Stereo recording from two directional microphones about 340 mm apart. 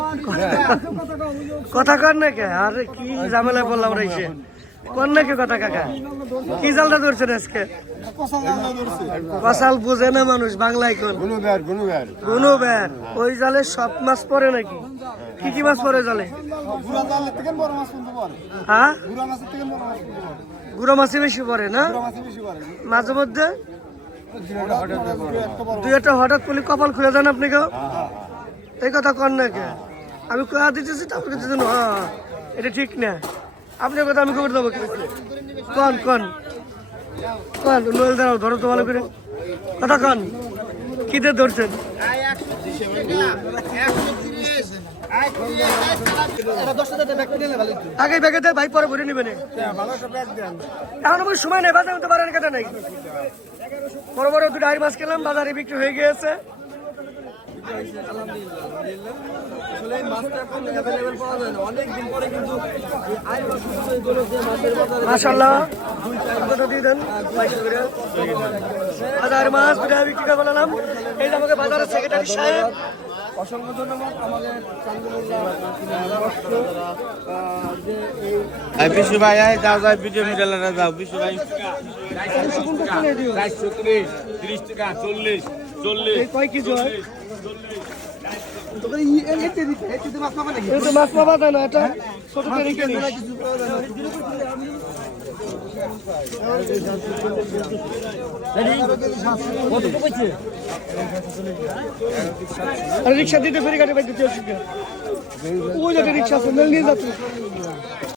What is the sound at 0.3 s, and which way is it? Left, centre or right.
A man's voice, centre.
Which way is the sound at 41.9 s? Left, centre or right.
Right.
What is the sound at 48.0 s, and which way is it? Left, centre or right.
A man's voice, centre.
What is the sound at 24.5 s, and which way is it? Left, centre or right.
Speech, centre.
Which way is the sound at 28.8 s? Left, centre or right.
Centre.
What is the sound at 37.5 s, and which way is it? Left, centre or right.
Speech, centre.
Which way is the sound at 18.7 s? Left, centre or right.
Centre.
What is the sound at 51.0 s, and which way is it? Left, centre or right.
A man's voice, centre.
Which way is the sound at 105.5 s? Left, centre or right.
Centre.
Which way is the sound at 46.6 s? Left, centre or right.
Centre.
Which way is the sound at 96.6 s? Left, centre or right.
Centre.